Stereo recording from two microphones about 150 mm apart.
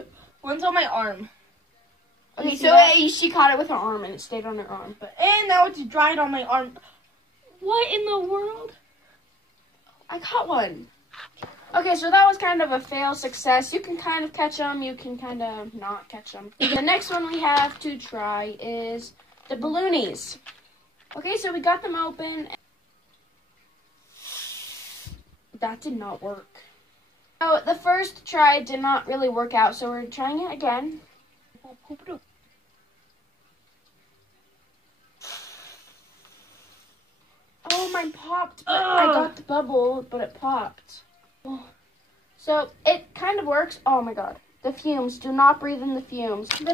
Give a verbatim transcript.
One's on my arm. Okay, so uh, she caught it with her arm and it stayed on her arm. But and now it's dried on my arm. What in the world? I caught one. Okay, so that was kind of a fail success. You can kind of catch them. You can kind of not catch them. The next one we have to try is the balloonies. Okay, so we got them open. That did not work. So the first try did not really work out, so we're trying it again. Oh, mine popped, but Ugh. I got the bubble, but it popped. Oh. So it kind of works. Oh my god. The fumes. Do not breathe in the fumes.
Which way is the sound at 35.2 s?
20° left (ahead or behind).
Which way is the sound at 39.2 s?
25° left (ahead or behind).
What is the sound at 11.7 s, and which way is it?
A woman's voice, 20° left (ahead or behind).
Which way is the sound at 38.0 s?
20° left (ahead or behind).